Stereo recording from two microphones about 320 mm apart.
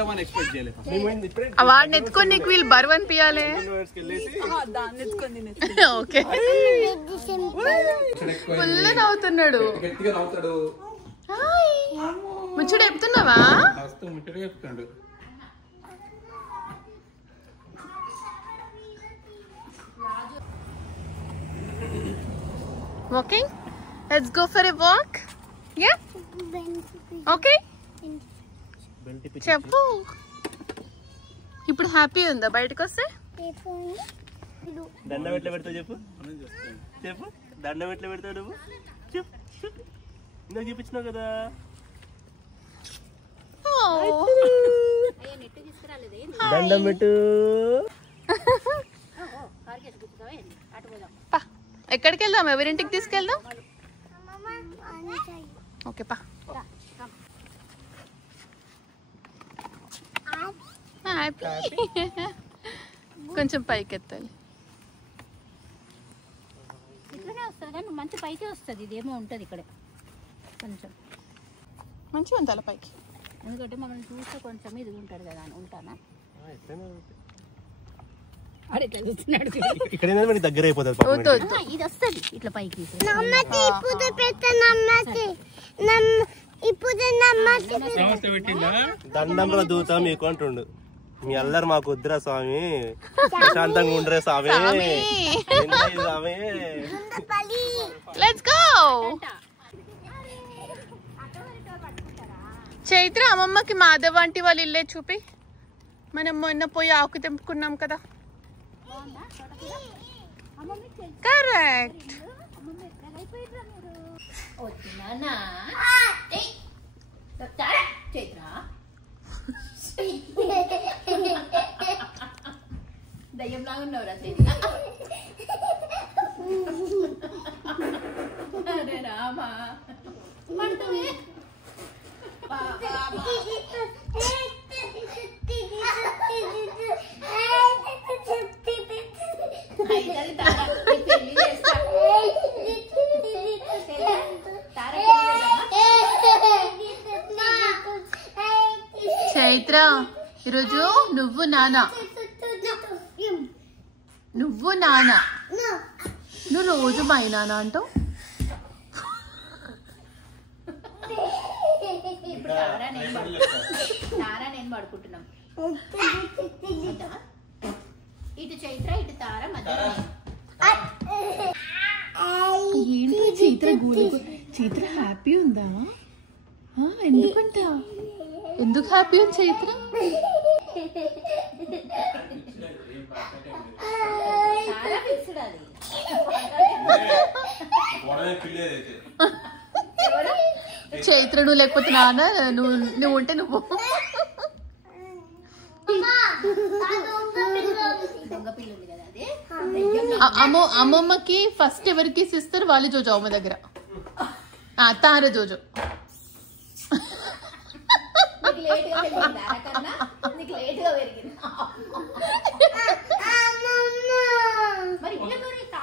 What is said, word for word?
వాడిని ఎత్తుకొని నీకు వీళ్ళు బరువు అనిపించాలి. ఓకే ఫుల్ నవ్వుతున్నాడు. ముచ్చట చెప్తున్నావా? Walking? Let's go for a walk. Yeah? Okay? చెప్పు. ఇప్పుడు హ్యాపీ ఉందా బయటకు వస్తే? దండం ఎట్లా పెడతావు చెప్పు. చెప్పు దండం ఎట్లా పెడతావు నువ్వు చెప్పు. ఇందాక చూపించినావు కదా. దండం పెట్టు. ఎక్కడికి వెళ్దాం? ఎవరింటికి తీసుకెళ్దాం? ఓకే పా. కొంచెం పైకి ఎత్తాలి. ఇట్లనే వస్తుంది కానీ మంచి పైకి వస్తుంది. ఇదేమో ఉంటుంది ఇక్కడ కొంచెం మంచిగా ఉండాలి పైకి. ఎందుకంటే మమ్మల్ని చూస్తే కొంచెం ఇది ఉంటాడు కదా అని ఉంటానా. దగ్గర అయిపోతుంది. ఇది వస్తుంది ఇట్లా పైకి. దండంలో దూచా మీకు అంటుండు. మీ అల్లరి మాకు వద్దురా స్వామి, ప్రశాంతంగా ఉండరే స్వామి. స్వామి చైత్ర అమ్మమ్మకి మాధవ్ ఆంటీ వాళ్ళ ఇల్లే చూపి. మనం మొన్న పోయి ఆకు తెంపుకున్నాం కదా. కరెక్ట్. దయ్యంలా ఉన్నావురా చైత్ర. అరే రామా చైత్ర ఈరోజు నువ్వు నానా నువ్వు నానా నువ్వు రోజు మా నానా అంటావు. తారా నేను పడుకుంటున్నాం. ఇటు చైత్ర ఇటు తార మధ్యలో. ఏంటి చైత్ర గూడు? చైత్ర హ్యాపీ ఉందా? ఎందుకంట ఎందుకు హ్యాపీ ఉంది చైత్ర? చైత్ర నువ్వు లేకపోతే నాన్న, నువ్వు నువ్వు ఉంటే నువ్వు. అమ్మ అమ్మమ్మకి ఫస్ట్ ఎవరికి ఇస్తారు? వాళ్ళు జోజో అమ్మ దగ్గర. తార జోజో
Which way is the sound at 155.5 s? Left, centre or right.
Centre.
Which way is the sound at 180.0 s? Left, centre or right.
Centre.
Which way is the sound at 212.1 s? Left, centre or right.
Centre.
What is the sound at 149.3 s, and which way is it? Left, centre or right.
A woman's voice, centre.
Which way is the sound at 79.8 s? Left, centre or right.
Centre.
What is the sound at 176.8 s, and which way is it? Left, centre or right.
A woman's voice, centre.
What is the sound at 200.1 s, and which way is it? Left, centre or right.
A woman's voice, centre.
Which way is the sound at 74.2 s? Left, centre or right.
Centre.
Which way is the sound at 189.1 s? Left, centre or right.
Centre.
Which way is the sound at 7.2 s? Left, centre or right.
Centre.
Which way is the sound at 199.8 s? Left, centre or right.
Centre.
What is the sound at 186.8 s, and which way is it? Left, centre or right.
Laughter, centre.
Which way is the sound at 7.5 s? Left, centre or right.
Centre.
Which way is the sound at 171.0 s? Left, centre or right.
Centre.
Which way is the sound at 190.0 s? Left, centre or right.
Centre.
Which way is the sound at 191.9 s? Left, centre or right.
Centre.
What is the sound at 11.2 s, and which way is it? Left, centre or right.
Babbling, centre.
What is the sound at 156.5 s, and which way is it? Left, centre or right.
Speech, centre.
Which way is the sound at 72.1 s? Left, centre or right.
Centre.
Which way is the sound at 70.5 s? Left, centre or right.
Centre.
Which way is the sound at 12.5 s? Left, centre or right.
Centre.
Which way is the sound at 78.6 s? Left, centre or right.
Right.